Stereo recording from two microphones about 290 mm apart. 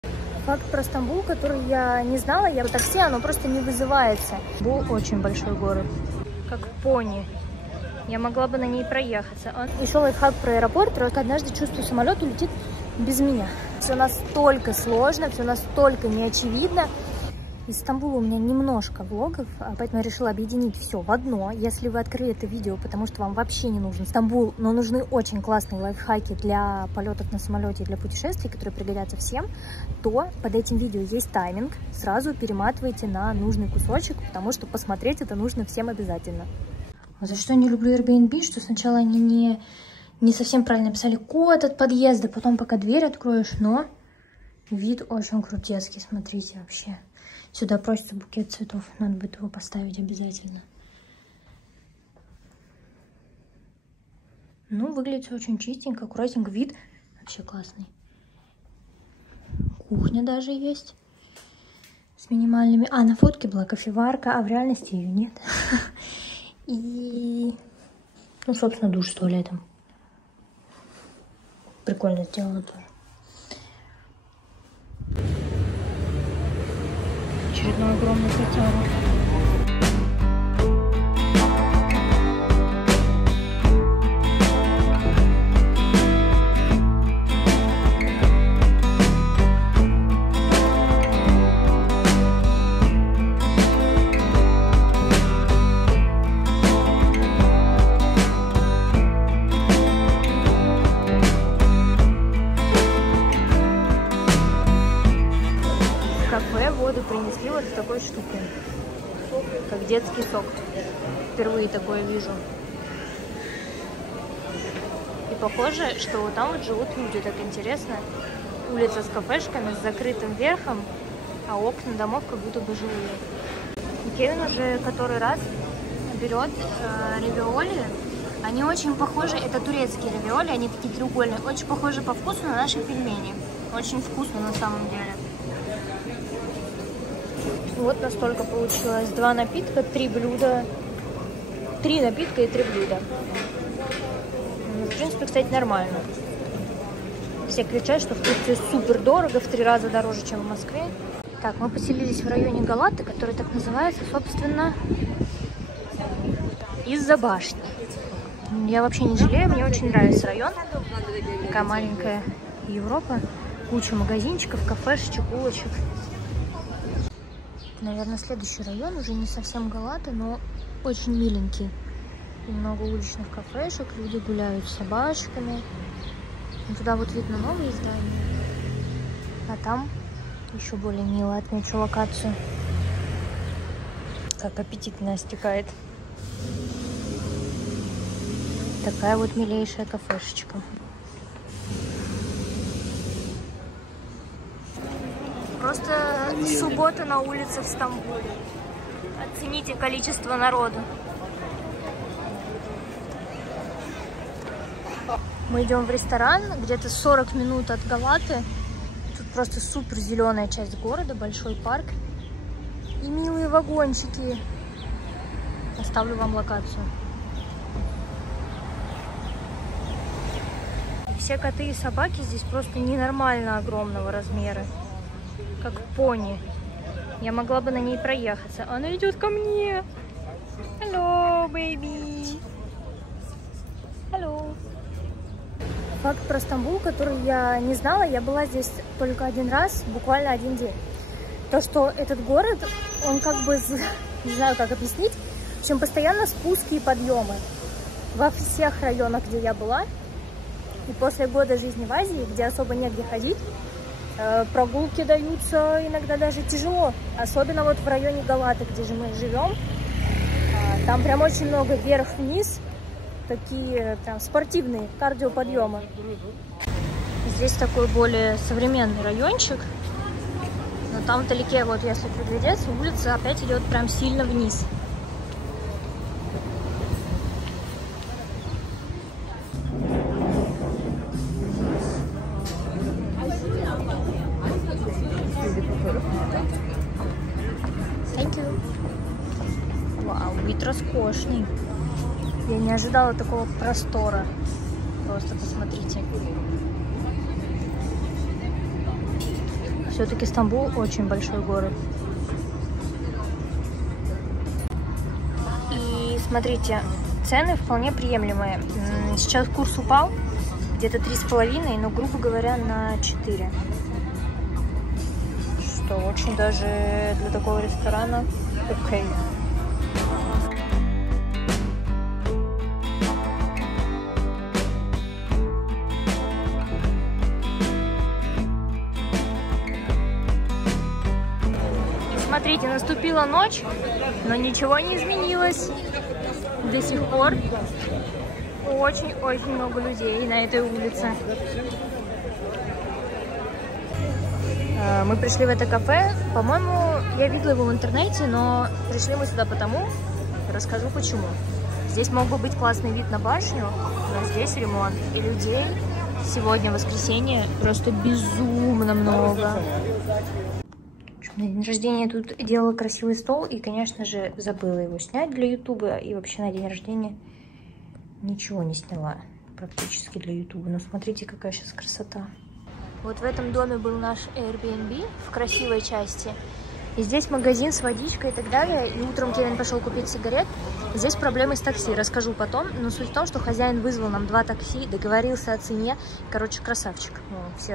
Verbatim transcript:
Факт про Стамбул, который я не знала, я в такси, оно просто не вызывается. Стамбул очень большой город, как пони. Я могла бы на ней проехаться. Еще лайфхак про аэропорт. Однажды чувствую, самолет улетит без меня. Все настолько сложно, все настолько неочевидно. Из Стамбула у меня немножко влогов, поэтому я решила объединить все в одно. Если вы открыли это видео, потому что вам вообще не нужен Стамбул, но нужны очень классные лайфхаки для полетов на самолете и для путешествий, которые пригодятся всем, то под этим видео есть тайминг. Сразу перематывайте на нужный кусочек, потому что посмотреть это нужно всем обязательно. За что я не люблю Airbnb, что сначала они не, не совсем правильно написали код от подъезда, потом пока дверь откроешь, но вид очень крутецкий, смотрите вообще. Сюда просится букет цветов, надо будет его поставить обязательно. Ну, выглядит все очень чистенько, аккуратненько, вид вообще классный. Кухня даже есть с минимальными... А, на фотке была кофеварка, а в реальности ее нет. И, ну, собственно, душ с туалетом. Прикольно сделано тоже. Очередной огромный котенок. Воду принесли вот в такой штуке, как детский сок. Впервые такое вижу. И похоже, что вот там вот живут люди, так интересно. Улица с кафешками, с закрытым верхом, а окна домов как будто бы жилые. И Кевин уже который раз берет э, равиоли. Они очень похожи, это турецкие равиоли, они такие треугольные, очень похожи по вкусу на наши пельмени. Очень вкусно на самом деле. Вот настолько получилось. Два напитка, три блюда. Три напитка и три блюда. В принципе, кстати, нормально. Все кричат, что в Турции супер дорого, в три раза дороже, чем в Москве. Так, мы поселились в районе Галаты, который так называется, собственно, из-за башни. Я вообще не жалею, мне очень нравится район. Такая маленькая Европа. Куча магазинчиков, кафешечек, улочек. Наверное, следующий район уже не совсем Галата, но очень миленький. И много уличных кафешек, люди гуляют с собачками. И туда вот видно новые здания. А там еще более мило, отмечу локацию. Как аппетитно стекает. Такая вот милейшая кафешечка. Просто суббота на улицах Стамбула. Оцените количество народу. Мы идем в ресторан, где-то сорок минут от Галаты. Тут просто супер зеленая часть города, большой парк и милые вагончики. Оставлю вам локацию. И все коты и собаки здесь просто ненормально огромного размера, как пони. Я могла бы на ней проехаться. Она идет ко мне. Hello, baby. Hello. Факт про Стамбул, который я не знала, я была здесь только один раз, буквально один день. То, что этот город, он как бы, не знаю, как объяснить, в общем, постоянно спуски и подъемы во всех районах, где я была. И после года жизни в Азии, где особо негде ходить, прогулки даются иногда даже тяжело. Особенно вот в районе Галаты, где же мы живем. Там прям очень много вверх-вниз. Такие прям спортивные кардиоподъемы. Здесь такой более современный райончик. Но там вдалеке, вот если приглядеться, улица опять идет прям сильно вниз. Thank you. Вау, вид роскошный. Я не ожидала такого простора. Просто посмотрите. Все-таки Стамбул очень большой город. И смотрите, цены вполне приемлемые. Сейчас курс упал где-то три с половиной, но, грубо говоря, на четыре. Что очень даже для такого ресторана окей. Смотрите, наступила ночь, но ничего не изменилось до сих пор. Очень-очень много людей на этой улице. Мы пришли в это кафе. По-моему, я видела его в интернете, но пришли мы сюда потому, расскажу почему. Здесь мог бы быть классный вид на башню, но здесь ремонт. И людей сегодня, воскресенье, просто безумно много. На день рождения тут делала красивый стол и, конечно же, забыла его снять для ютуба. И вообще на день рождения ничего не сняла практически для ютуба. Но смотрите, какая сейчас красота. Вот в этом доме был наш Airbnb в красивой части. И здесь магазин с водичкой и так далее. И утром Кевин пошел купить сигарет. Здесь проблемы с такси, расскажу потом. Но суть в том, что хозяин вызвал нам два такси, договорился о цене. Короче, красавчик. Ну, все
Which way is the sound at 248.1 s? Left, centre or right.
Centre.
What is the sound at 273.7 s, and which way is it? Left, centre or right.
A woman's voice, centre.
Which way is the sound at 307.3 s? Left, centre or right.
Centre.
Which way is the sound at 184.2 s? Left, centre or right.
Centre.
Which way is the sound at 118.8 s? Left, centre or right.
Centre.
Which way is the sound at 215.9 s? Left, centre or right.
Centre.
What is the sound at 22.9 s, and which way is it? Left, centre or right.
A woman's voice, centre.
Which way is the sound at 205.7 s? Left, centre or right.
Centre.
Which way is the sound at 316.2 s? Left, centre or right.
Centre.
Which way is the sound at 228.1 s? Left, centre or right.
Centre.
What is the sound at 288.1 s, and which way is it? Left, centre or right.
Music, centre.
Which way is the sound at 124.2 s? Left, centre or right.
Centre.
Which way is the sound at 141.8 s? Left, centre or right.
Centre.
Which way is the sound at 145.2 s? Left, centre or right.
Centre.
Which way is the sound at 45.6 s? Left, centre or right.
Centre.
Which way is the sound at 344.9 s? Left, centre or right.
Centre.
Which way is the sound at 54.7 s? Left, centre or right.
Centre.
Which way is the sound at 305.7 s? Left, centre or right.
Centre.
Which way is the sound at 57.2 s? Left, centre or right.
Centre.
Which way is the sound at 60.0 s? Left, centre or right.
Centre.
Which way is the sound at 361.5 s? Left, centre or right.
Centre.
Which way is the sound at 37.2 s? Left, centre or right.
Centre.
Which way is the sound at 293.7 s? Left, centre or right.
Centre.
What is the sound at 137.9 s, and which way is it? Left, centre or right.
Speech, centre.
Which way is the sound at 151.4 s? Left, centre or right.
Centre.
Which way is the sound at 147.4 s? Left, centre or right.
Centre.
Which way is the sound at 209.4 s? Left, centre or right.
Centre.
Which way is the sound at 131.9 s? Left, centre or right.
Centre.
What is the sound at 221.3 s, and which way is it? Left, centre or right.
Speech, centre.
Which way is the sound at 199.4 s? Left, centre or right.
Centre.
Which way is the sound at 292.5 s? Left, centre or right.
Centre.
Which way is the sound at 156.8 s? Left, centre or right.
Centre.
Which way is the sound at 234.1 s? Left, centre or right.
Centre.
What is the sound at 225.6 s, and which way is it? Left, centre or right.
Speech, centre.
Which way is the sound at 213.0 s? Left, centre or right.
Centre.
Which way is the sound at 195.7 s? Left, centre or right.
Centre.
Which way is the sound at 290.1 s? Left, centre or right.
Centre.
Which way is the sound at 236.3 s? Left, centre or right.
Centre.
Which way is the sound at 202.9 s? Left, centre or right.
Centre.